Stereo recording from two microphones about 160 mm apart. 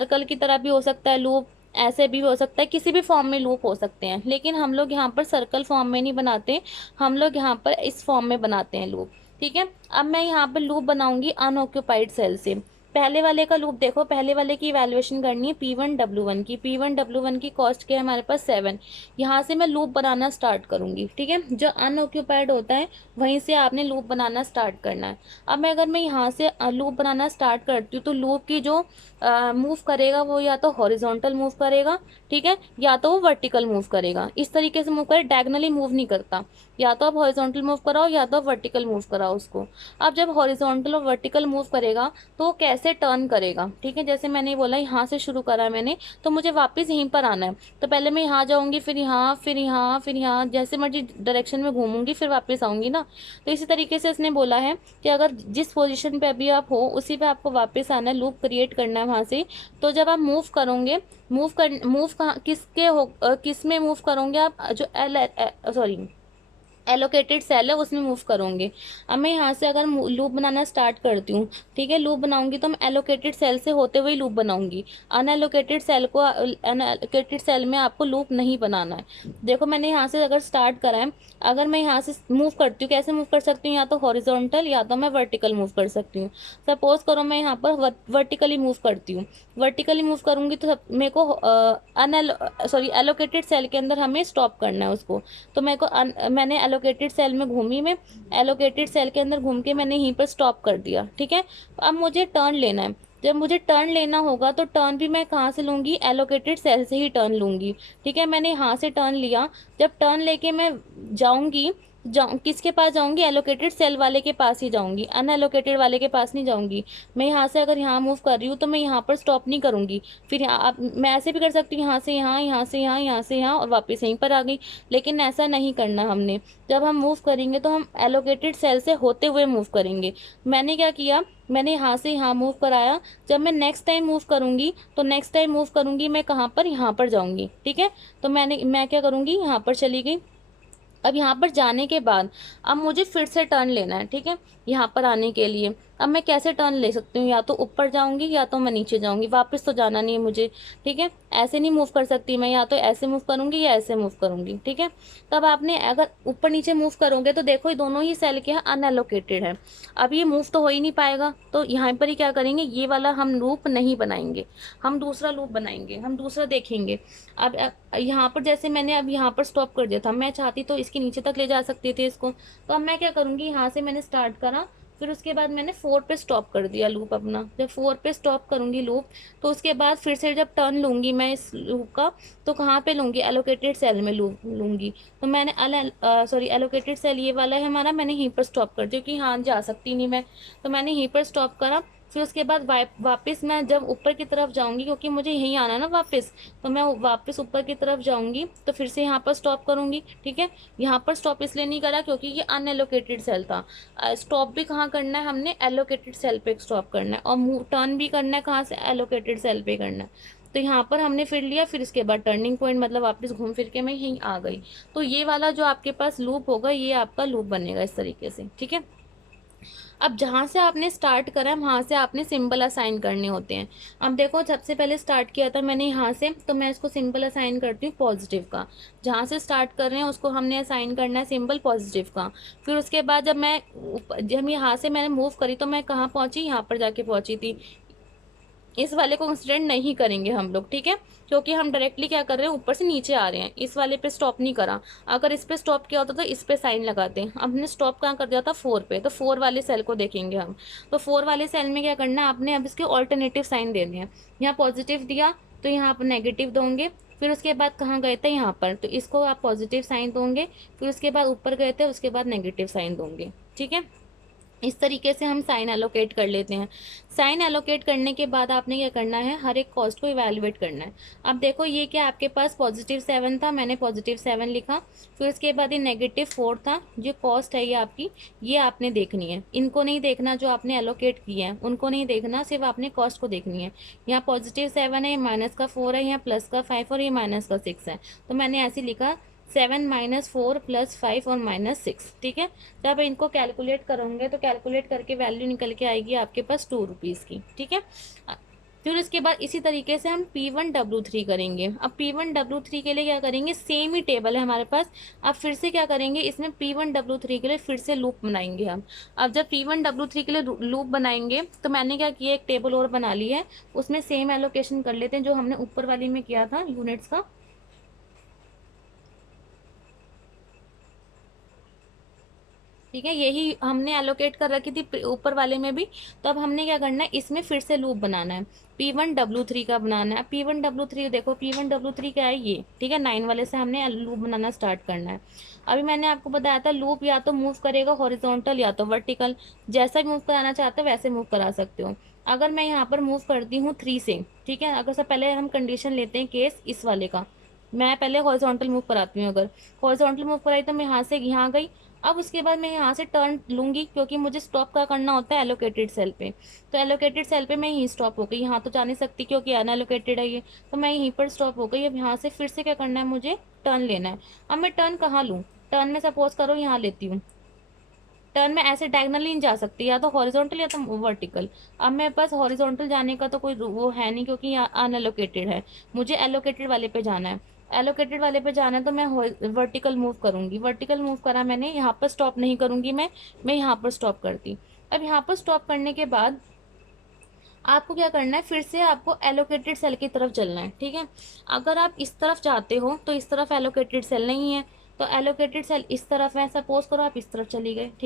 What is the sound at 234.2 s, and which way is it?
A woman's voice, 40° right (ahead or behind).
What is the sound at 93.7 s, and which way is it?
Speech, 40° right (ahead or behind).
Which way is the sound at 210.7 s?
50° right (ahead or behind).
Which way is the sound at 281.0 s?
45° right (ahead or behind).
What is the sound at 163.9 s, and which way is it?
A woman's voice, 25° right (ahead or behind).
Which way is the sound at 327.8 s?
50° right (ahead or behind).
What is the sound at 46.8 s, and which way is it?
A woman's voice, 30° right (ahead or behind).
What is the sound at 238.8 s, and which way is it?
A woman's voice, 35° right (ahead or behind).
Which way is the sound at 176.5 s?
35° right (ahead or behind).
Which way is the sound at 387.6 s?
50° right (ahead or behind).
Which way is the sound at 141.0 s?
40° right (ahead or behind).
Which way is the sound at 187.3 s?
45° right (ahead or behind).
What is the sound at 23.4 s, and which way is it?
A woman's voice, 45° right (ahead or behind).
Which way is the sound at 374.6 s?
40° right (ahead or behind).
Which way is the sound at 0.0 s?
35° right (ahead or behind).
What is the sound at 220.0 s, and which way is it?
A woman's voice, 40° right (ahead or behind).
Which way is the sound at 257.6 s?
50° right (ahead or behind).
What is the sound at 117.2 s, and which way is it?
A woman's voice, 40° right (ahead or behind).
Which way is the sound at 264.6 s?
50° right (ahead or behind).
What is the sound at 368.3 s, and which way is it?
A woman's voice, 50° right (ahead or behind).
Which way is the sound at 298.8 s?
50° right (ahead or behind).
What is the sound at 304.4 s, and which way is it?
A woman's voice, 40° right (ahead or behind).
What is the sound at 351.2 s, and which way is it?
A woman's voice, 45° right (ahead or behind).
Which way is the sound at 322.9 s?
55° right (ahead or behind).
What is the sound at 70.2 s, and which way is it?
Speech, 50° right (ahead or behind).